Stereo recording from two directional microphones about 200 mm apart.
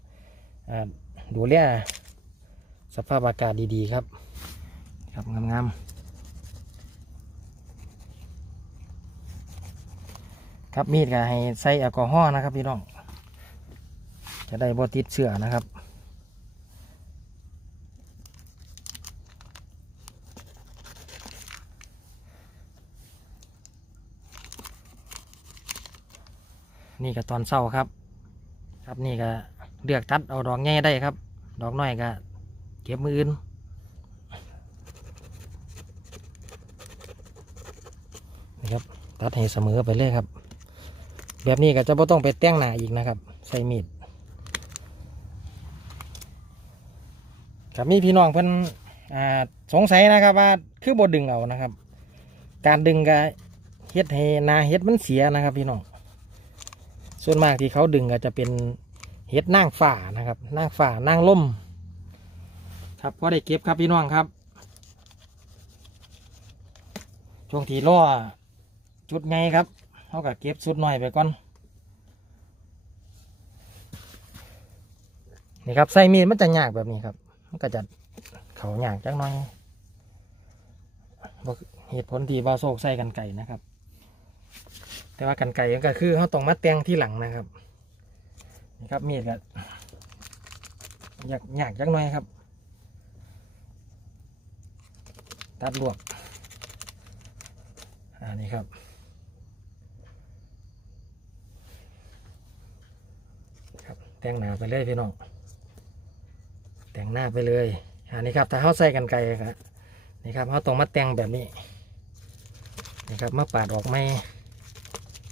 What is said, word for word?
ดูแลสภาพอากาศดีๆครับครับงามๆครับมีดก็ให้ใส่แอลกอฮอล์นะครับพี่น้องจะได้บ่ติดเชื้อนะครับนี่ก็ตอนเช้าครับครับนี่ก็เลือกตัดเอาดอกใหญ่ได้ครับดอกน้อยก็เก็บมืออื่นนะครับตัดให้เสมอไปเลยครับแบบนี้ก็จะไม่ต้องไปแต่งหน้าอีกนะครับใส่มีดครับมีพี่น้องเพิ่นสงสัยนะครับว่าคือบดดึงเอานะครับการดึงก็เฮ็ดให้นาเฮ็ดมันเสียนะครับพี่น้องส่วนมากที่เขาดึงก็จะเป็นเฮ็ดนางฝ่านะครับนางฝ่านางล่มครับก็ได้เก็บครับพี่น้องครับช่วงที่ล่อจุดไงครับเขาก็เก็บสุดหน่อยไปก่อนนี่ครับใส่มีดมันจะยากแบบนี้ครับมันก็จะเขายากจังหน่อยเหตุผลที่บาโซกใส่กันไก่นะครับแต่ว่ากันไก่ก็คือเขาต้องมาแต่งที่หลังนะครับนี่ครับมีดก็ยากยากจังหน่อยครับตัดรวบอันนี้ครับครับแต่งหน้าไปเลยพี่น้องแต่งหน้าไปเลยอันนี้ครับถ้าเขาใส่กันไกลครับนี่ครับเขาต้องมาแต่งแบบนี้นี่ครับมาปาดออกไม่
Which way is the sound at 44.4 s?
5° right (ahead or behind).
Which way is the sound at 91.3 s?
50° right (ahead or behind).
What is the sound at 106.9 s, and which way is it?
Speech, 55° right (ahead or behind).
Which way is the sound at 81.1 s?
20° right (ahead or behind).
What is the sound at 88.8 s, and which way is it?
Speech, 50° right (ahead or behind).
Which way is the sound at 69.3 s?
40° right (ahead or behind).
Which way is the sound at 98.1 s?
55° right (ahead or behind).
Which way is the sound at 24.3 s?
5° right (ahead or behind).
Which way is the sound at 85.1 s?
55° right (ahead or behind).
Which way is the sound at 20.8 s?
5° right (ahead or behind).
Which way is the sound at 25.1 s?
5° right (ahead or behind).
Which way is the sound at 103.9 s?
55° right (ahead or behind).